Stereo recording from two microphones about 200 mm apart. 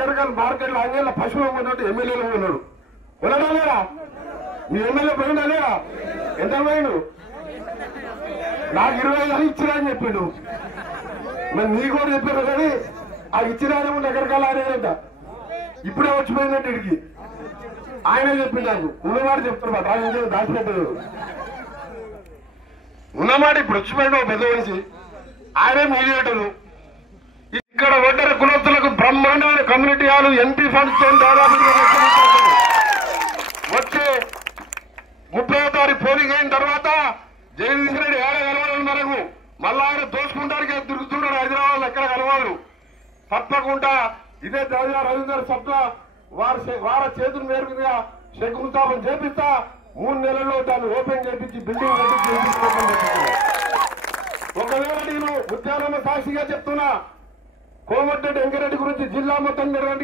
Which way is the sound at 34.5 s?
Centre (ahead or behind).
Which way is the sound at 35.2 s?
5° right (ahead or behind).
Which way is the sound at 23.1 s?
Centre (ahead or behind).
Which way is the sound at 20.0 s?
20° right (ahead or behind).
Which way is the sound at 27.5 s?
Centre (ahead or behind).